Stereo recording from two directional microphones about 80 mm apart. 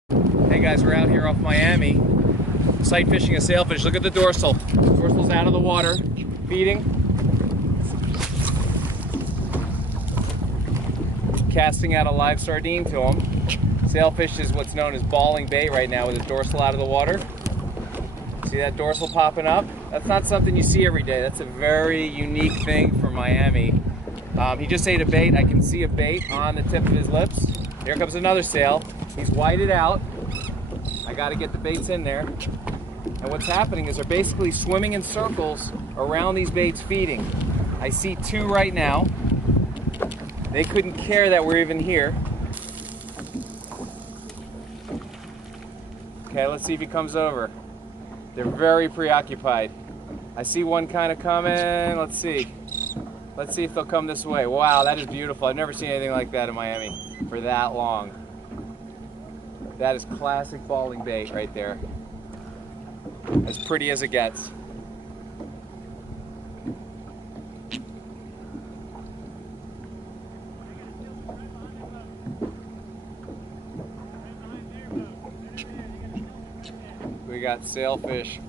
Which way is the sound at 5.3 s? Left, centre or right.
Right.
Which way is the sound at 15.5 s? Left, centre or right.
Left.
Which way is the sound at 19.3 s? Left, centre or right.
Right.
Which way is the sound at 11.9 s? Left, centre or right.
Right.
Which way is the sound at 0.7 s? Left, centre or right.
Centre.